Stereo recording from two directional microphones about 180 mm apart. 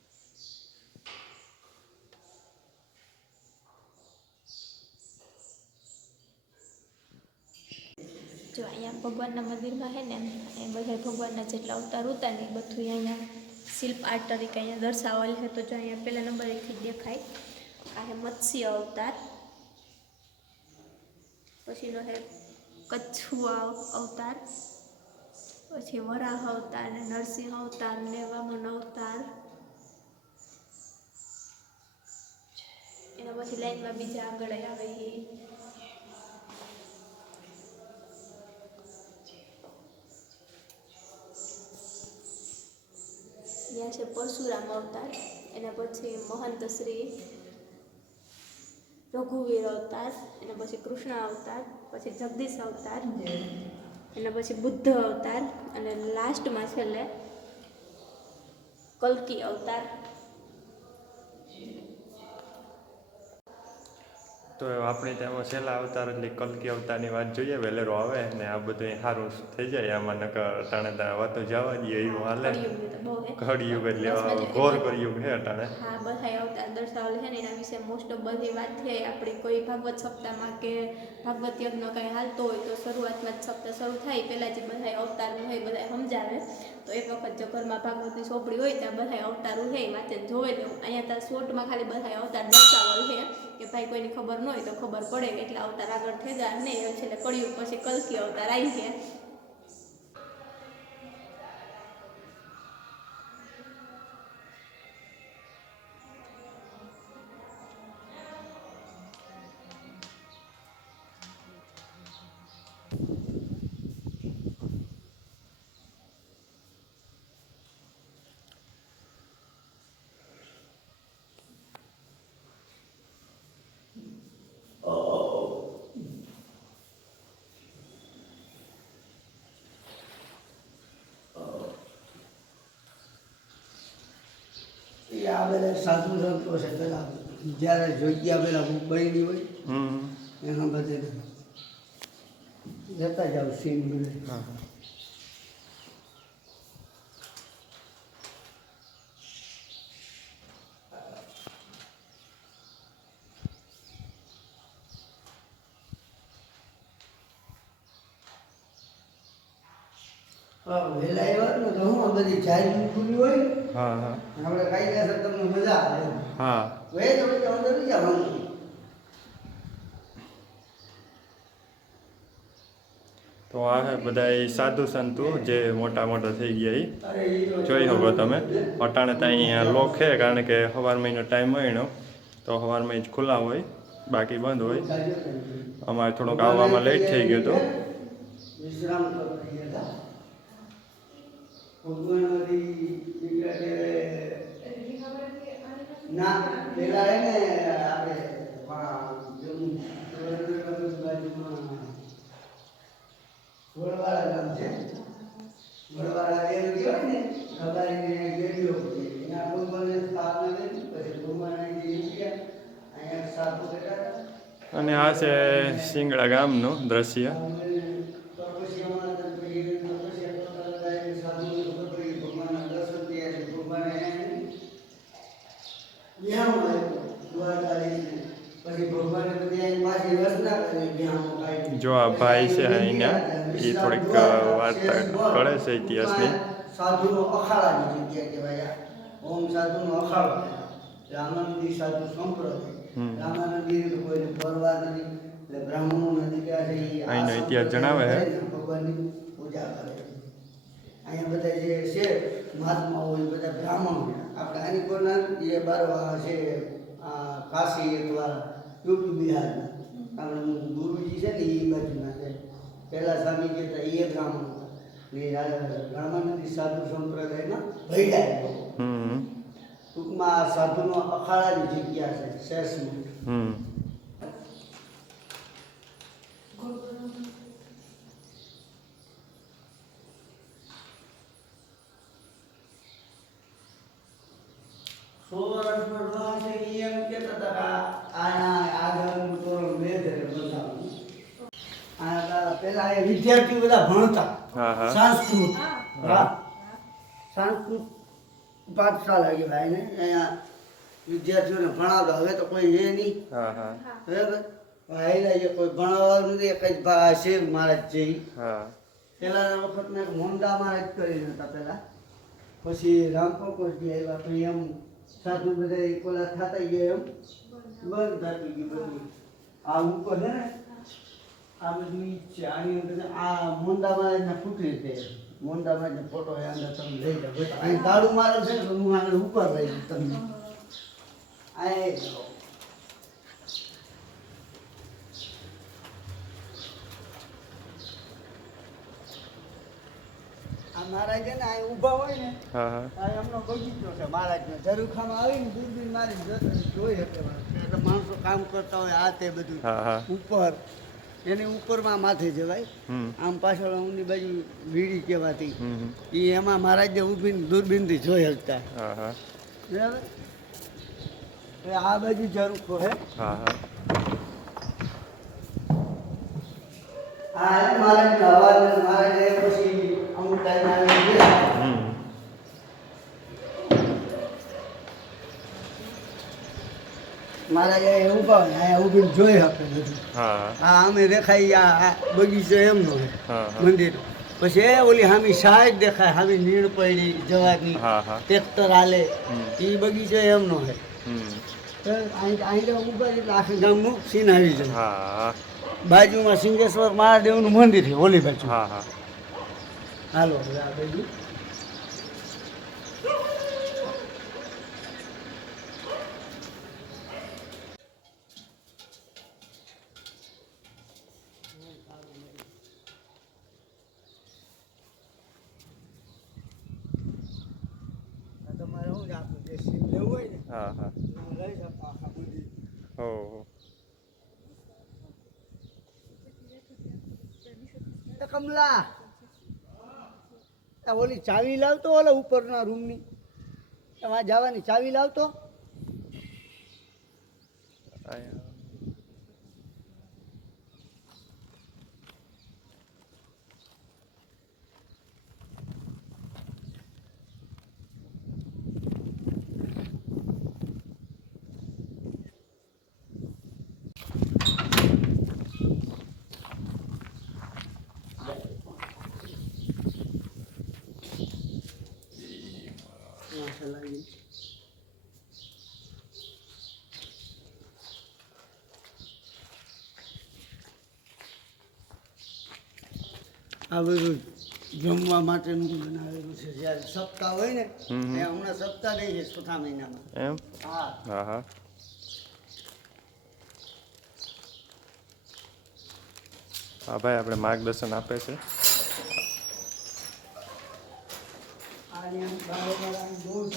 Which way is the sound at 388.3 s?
35° right (ahead or behind).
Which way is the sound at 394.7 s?
10° right (ahead or behind).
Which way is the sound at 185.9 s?
10° right (ahead or behind).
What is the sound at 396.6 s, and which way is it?
A man's voice, 15° right (ahead or behind).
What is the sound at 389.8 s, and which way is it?
A man's voice, 20° right (ahead or behind).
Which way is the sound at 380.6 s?
90° right.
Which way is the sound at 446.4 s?
15° left (ahead or behind).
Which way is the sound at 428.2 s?
55° right (ahead or behind).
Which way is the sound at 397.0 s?
5° right (ahead or behind).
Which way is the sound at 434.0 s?
45° right (ahead or behind).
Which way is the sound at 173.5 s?
10° right (ahead or behind).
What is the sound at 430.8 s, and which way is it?
Speech, 55° right (ahead or behind).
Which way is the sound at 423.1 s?
10° right (ahead or behind).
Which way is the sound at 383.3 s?
10° right (ahead or behind).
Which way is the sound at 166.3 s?
10° right (ahead or behind).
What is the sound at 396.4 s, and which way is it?
Speech, 30° right (ahead or behind).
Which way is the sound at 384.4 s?
75° right (ahead or behind).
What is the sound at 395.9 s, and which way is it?
Speech, 60° right (ahead or behind).